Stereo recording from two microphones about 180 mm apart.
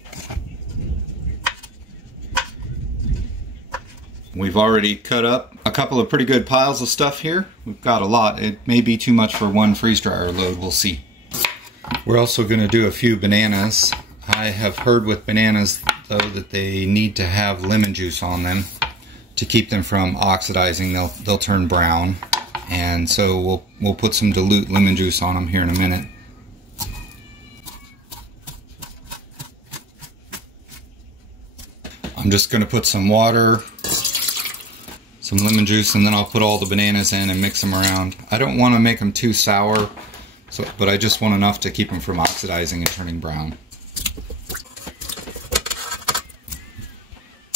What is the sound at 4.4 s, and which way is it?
Speech, 40° right (ahead or behind).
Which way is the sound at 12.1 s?
60° right (ahead or behind).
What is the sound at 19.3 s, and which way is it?
Speech, 75° right (ahead or behind).